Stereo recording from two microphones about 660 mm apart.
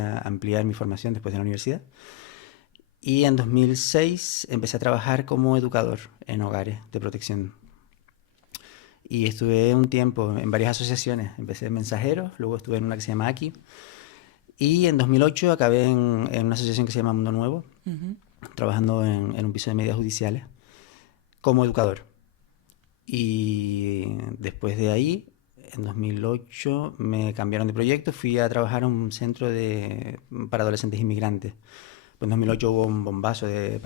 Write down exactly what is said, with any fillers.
a ampliar mi formación después de la universidad. Y en dos mil seis empecé a trabajar como educador en hogares de protección. Y estuve un tiempo en varias asociaciones. Empecé en Mensajeros, luego estuve en una que se llama Aquí. Y en dos mil ocho acabé en, en una asociación que se llama Mundo Nuevo, uh-huh. trabajando en, en un piso de medidas judiciales como educador. Y después de ahí, en dos mil ocho, me cambiaron de proyecto. Fui a trabajar a un centro de, para adolescentes inmigrantes. Pues en dos mil ocho hubo un bombazo de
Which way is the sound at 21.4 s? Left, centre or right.
Left.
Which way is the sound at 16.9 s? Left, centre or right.
Left.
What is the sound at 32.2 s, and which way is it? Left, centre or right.
Speech, left.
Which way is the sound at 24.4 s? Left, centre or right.
Left.